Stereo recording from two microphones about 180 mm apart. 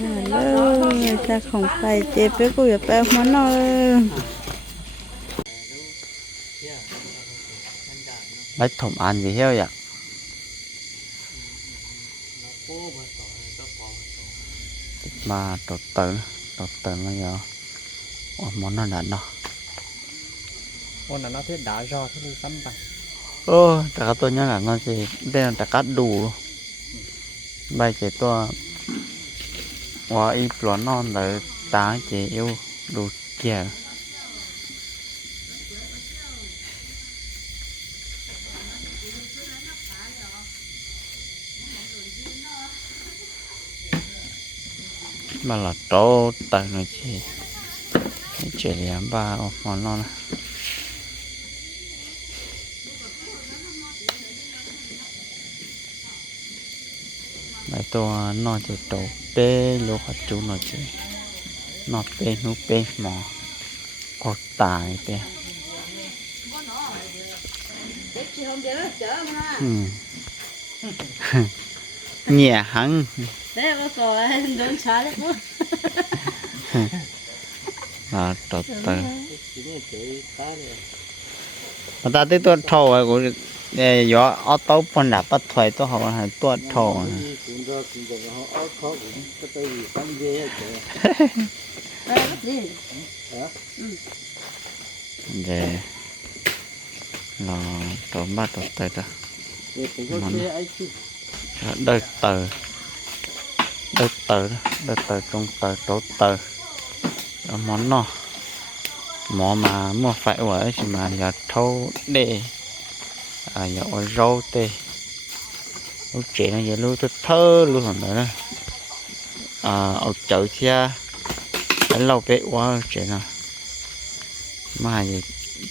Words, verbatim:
เลยถ้าของไปเจ็บไปกูอย่าไปหัวหน่อยไม่ถมอันที่เหี้ยอยากมาตดเติร์นตดเติร์นแล้วเหรอมอนนั่นแหละเนาะมอนนั่นnó thiết đá do thế đi sắm tay ôแต่ก็ตัวนี้แหละnóจะได้แต่กัดดูใบเจ็ดตัวว่าอีปลอนนอนเลยตาเจียวดูเกี่ยmà là trâu tại nó chỉ chỉ liếm ba món non nàyตัวนอนจะโตเป้โลขัดจูนอยจีนอนเป้นุเป้หมอกดตายเป้เหนียหังđấy có có đúng trái đấy bố à tốt tới mà ta tới tuột thầu rồi của gió ở tàu phần đạp bắt thoại tôi học là tuột thầu để là tổ ba tổ tới đó đời tờ đời tờ đời tờ trong tờ tổ tờ món nọ món mà mua phải ở chỉ mà là thâu để à giờ rau tê lúc trẻ nó giờ lúc tôi thơ luôn rồi nữa à ở chợ xe lâu bé quá trẻ nào mà gì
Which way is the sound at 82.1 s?
10° right (ahead or behind).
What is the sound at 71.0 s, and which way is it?
Frog, centre (ahead or behind).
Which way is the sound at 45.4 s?
5° left (ahead or behind).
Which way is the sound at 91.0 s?
Centre (ahead or behind).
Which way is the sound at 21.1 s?
55° left (ahead or behind).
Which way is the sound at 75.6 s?
75° left (ahead or behind).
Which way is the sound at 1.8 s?
15° left (ahead or behind).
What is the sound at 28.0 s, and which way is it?
Speech, 15° left (ahead or behind).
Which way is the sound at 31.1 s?
10° left (ahead or behind).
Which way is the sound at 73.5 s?
85° left.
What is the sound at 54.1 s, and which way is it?
Music, 90° left.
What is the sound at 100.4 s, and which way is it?
Speech, 25° right (ahead or behind).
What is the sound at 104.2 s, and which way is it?
Speech, centre (ahead or behind).